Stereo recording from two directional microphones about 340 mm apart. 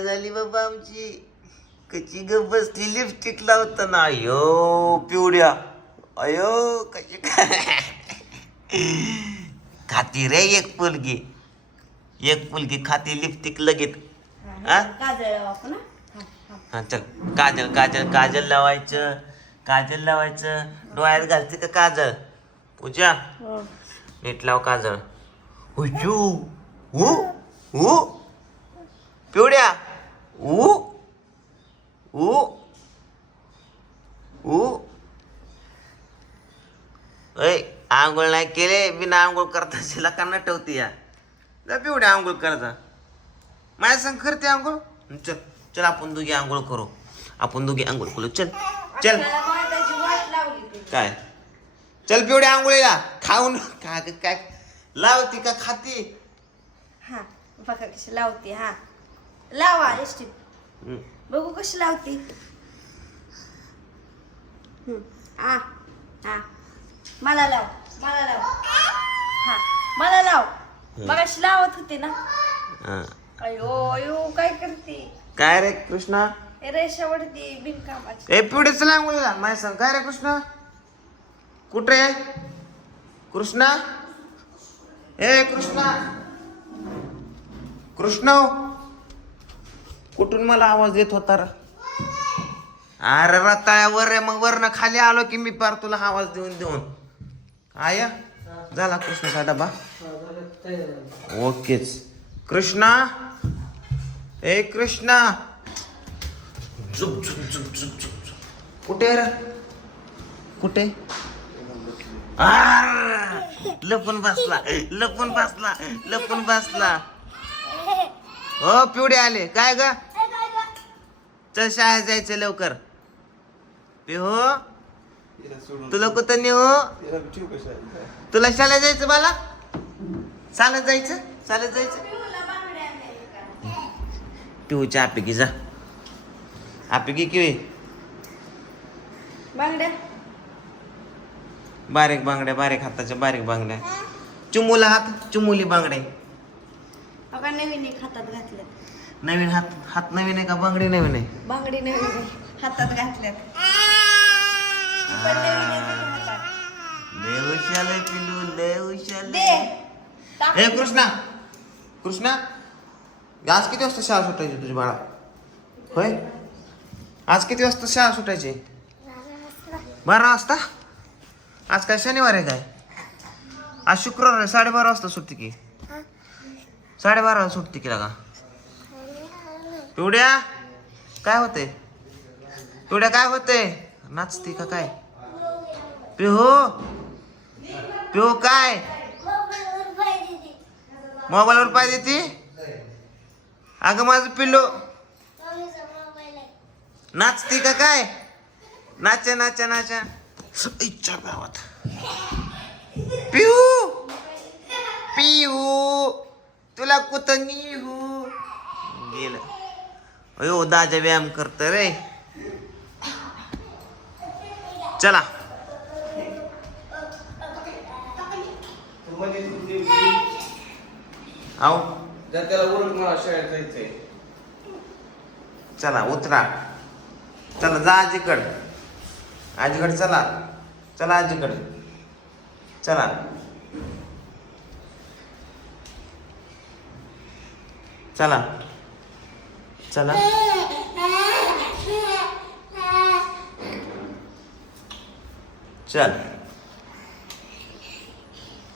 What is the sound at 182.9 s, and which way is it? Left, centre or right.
A man's voice, centre.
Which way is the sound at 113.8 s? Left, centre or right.
Centre.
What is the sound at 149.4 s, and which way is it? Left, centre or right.
A man's voice, left.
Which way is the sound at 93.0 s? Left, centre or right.
Centre.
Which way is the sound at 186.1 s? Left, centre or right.
Centre.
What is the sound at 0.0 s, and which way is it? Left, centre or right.
A woman's voice, centre.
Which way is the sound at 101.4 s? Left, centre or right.
Centre.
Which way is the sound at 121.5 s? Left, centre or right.
Centre.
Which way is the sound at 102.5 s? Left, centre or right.
Centre.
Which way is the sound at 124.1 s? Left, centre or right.
Centre.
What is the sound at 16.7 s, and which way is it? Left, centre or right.
A man's voice, centre.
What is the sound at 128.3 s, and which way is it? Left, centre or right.
Speech, centre.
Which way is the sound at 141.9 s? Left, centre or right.
Centre.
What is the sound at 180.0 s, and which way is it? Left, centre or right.
A man's voice, centre.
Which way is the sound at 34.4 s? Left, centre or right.
Centre.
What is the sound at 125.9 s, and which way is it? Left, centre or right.
Speech, centre.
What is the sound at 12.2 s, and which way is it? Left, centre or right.
A man's voice, centre.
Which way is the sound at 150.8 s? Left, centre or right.
Centre.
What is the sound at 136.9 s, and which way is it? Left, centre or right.
Speech, centre.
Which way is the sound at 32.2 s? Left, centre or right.
Centre.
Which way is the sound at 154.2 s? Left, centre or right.
Centre.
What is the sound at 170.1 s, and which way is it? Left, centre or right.
A man's voice, centre.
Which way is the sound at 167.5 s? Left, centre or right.
Centre.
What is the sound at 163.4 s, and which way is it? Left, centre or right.
A man's voice, centre.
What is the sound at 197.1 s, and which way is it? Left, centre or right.
A man's voice, centre.